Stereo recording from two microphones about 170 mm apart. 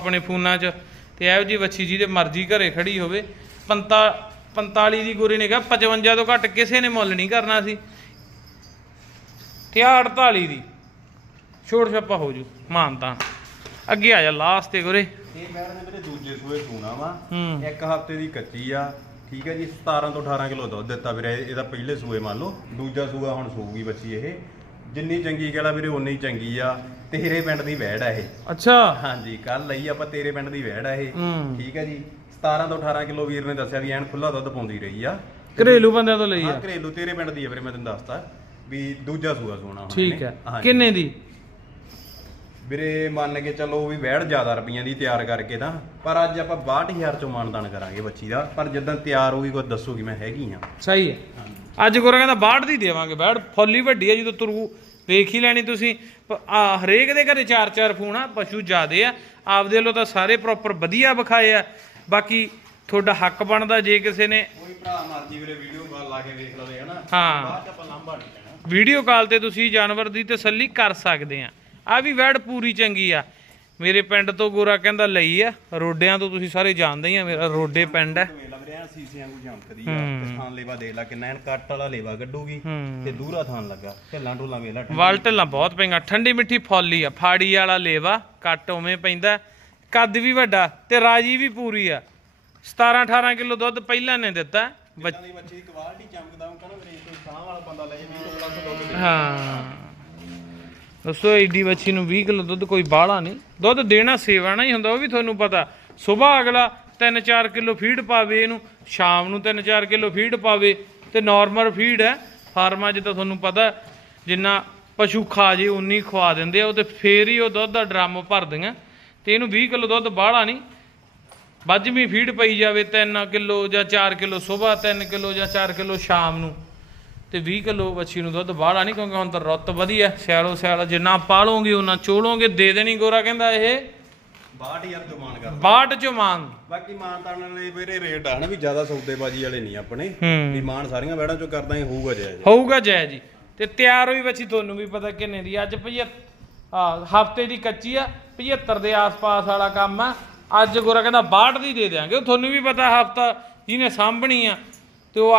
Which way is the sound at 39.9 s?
25° right (ahead or behind).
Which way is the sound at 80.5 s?
90° left.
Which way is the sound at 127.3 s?
Centre (ahead or behind).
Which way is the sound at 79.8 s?
5° left (ahead or behind).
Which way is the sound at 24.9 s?
Centre (ahead or behind).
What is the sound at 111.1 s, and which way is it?
A man's voice, 15° left (ahead or behind).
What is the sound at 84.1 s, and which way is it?
Speech, 60° left (ahead or behind).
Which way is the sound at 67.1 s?
5° right (ahead or behind).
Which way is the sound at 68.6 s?
5° left (ahead or behind).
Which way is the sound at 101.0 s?
15° left (ahead or behind).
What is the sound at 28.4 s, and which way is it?
Speech, 25° right (ahead or behind).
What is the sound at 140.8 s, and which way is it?
A man's voice, 25° left (ahead or behind).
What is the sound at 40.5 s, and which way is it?
A man's voice, 10° right (ahead or behind).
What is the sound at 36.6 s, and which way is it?
A man's voice, 5° left (ahead or behind).